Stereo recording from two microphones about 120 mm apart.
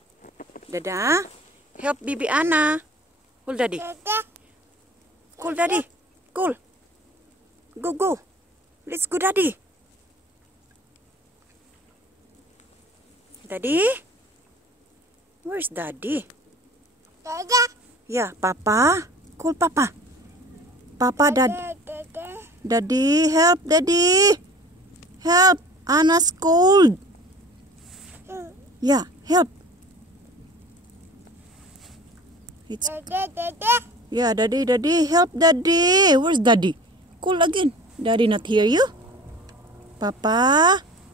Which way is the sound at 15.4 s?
15° right (ahead or behind).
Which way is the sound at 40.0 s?
35° right (ahead or behind).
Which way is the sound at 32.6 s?
40° right (ahead or behind).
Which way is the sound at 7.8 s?
20° right (ahead or behind).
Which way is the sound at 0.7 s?
25° right (ahead or behind).